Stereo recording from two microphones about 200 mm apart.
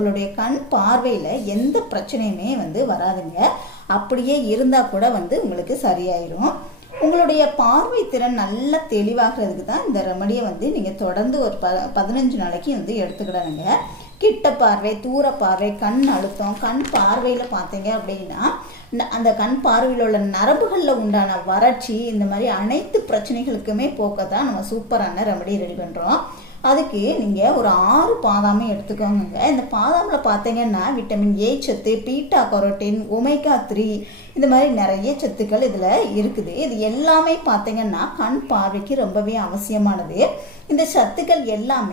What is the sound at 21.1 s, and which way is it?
A woman's voice, 50° left (ahead or behind).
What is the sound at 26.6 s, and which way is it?
A woman's voice, 55° left (ahead or behind).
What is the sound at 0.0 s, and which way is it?
A woman's voice, 55° left (ahead or behind).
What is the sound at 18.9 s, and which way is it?
A woman's voice, 50° left (ahead or behind).